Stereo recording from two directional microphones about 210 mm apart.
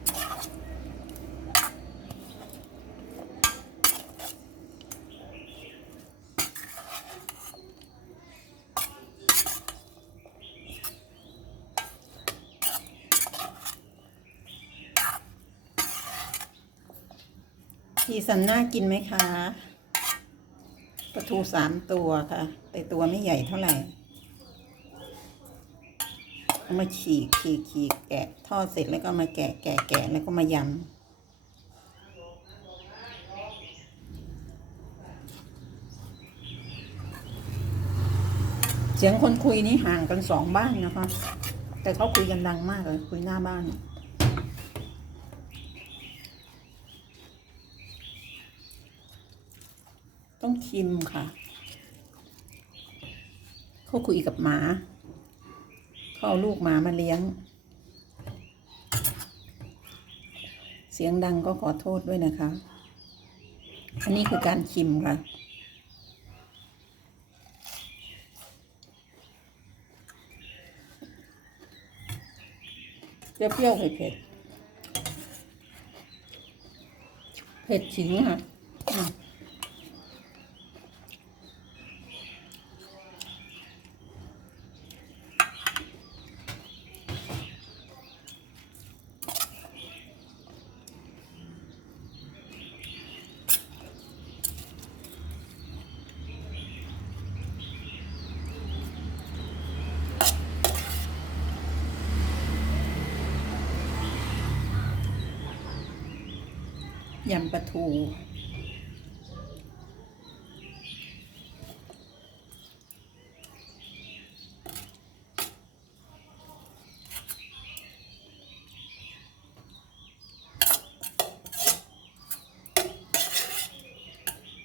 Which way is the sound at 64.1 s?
20° right (ahead or behind).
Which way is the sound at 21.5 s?
25° right (ahead or behind).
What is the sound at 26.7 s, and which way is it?
Speech, 25° right (ahead or behind).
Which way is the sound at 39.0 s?
20° right (ahead or behind).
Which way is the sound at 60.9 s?
25° right (ahead or behind).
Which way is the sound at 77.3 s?
25° right (ahead or behind).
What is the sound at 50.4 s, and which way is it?
Speech, 25° right (ahead or behind).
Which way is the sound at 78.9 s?
5° right (ahead or behind).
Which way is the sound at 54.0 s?
20° right (ahead or behind).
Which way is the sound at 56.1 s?
20° right (ahead or behind).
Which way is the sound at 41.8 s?
20° right (ahead or behind).